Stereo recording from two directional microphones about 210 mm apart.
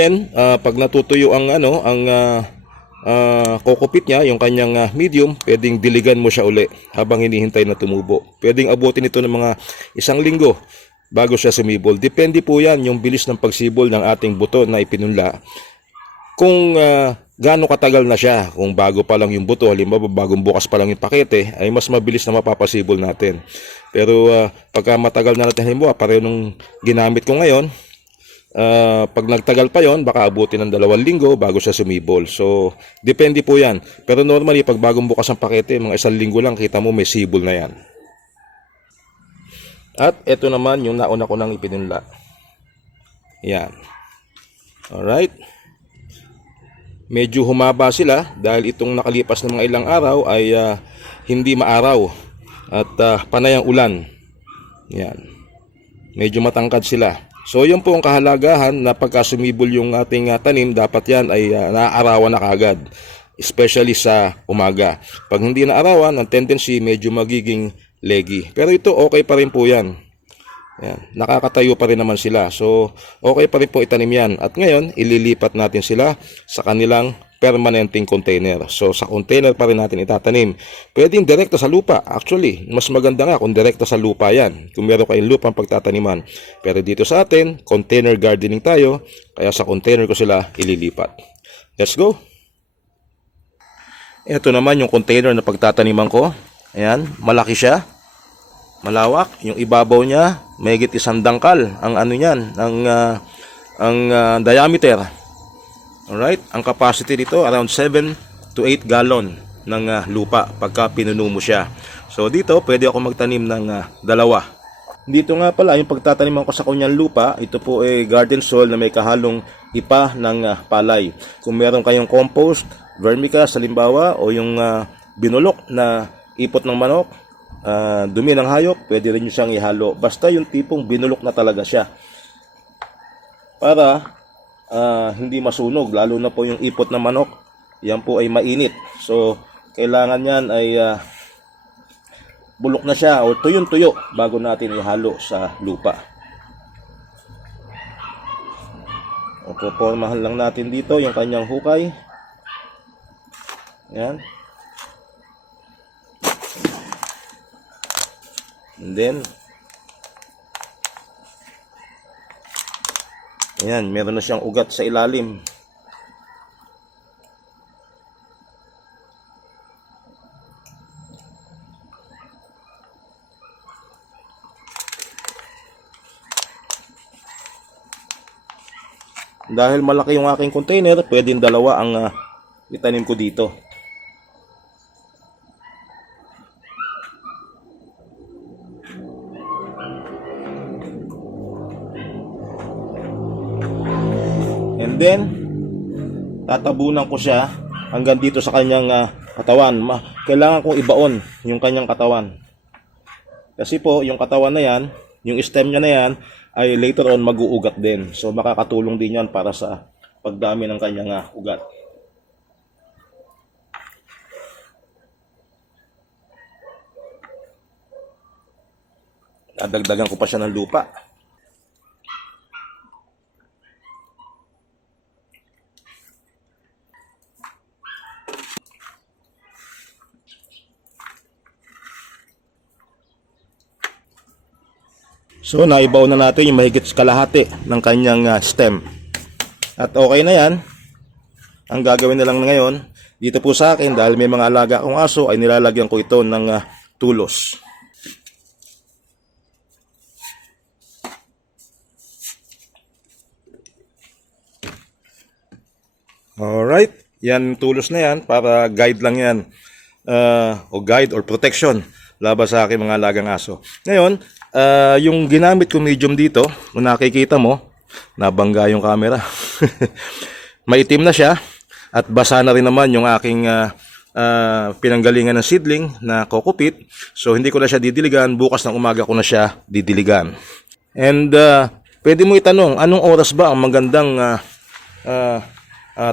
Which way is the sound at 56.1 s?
30° left (ahead or behind).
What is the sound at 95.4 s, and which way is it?
Speech, centre (ahead or behind).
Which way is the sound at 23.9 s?
35° left (ahead or behind).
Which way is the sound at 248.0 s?
25° right (ahead or behind).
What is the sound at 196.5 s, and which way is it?
A man's voice, 25° right (ahead or behind).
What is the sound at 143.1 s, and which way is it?
Speech, 20° right (ahead or behind).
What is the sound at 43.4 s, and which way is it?
Speech, 35° left (ahead or behind).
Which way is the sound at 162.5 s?
20° right (ahead or behind).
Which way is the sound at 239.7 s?
20° right (ahead or behind).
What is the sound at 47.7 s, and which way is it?
Speech, 25° left (ahead or behind).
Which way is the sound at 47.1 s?
25° left (ahead or behind).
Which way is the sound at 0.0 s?
35° left (ahead or behind).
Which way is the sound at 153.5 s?
20° right (ahead or behind).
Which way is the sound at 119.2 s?
20° right (ahead or behind).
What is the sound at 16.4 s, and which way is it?
Speech, 25° left (ahead or behind).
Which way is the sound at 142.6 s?
20° right (ahead or behind).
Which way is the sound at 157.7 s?
20° right (ahead or behind).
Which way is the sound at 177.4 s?
10° right (ahead or behind).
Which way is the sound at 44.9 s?
25° left (ahead or behind).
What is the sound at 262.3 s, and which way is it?
Speech, centre (ahead or behind).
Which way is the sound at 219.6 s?
25° right (ahead or behind).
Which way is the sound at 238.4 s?
20° right (ahead or behind).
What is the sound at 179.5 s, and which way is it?
Speech, 20° right (ahead or behind).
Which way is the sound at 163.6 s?
15° right (ahead or behind).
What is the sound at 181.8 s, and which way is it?
Speech, 10° right (ahead or behind).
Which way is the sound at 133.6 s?
25° right (ahead or behind).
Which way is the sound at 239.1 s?
45° right (ahead or behind).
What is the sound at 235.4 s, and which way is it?
A man's voice, 25° right (ahead or behind).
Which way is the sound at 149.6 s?
15° right (ahead or behind).